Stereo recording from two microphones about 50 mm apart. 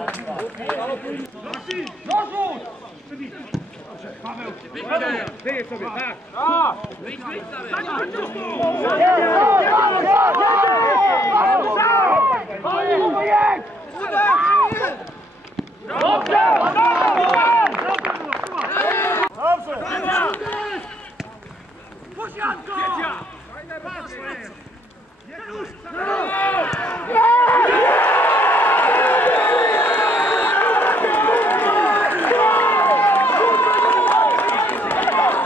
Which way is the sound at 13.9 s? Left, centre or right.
Left.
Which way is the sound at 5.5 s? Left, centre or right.
Left.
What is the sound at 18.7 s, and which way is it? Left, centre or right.
Run, left.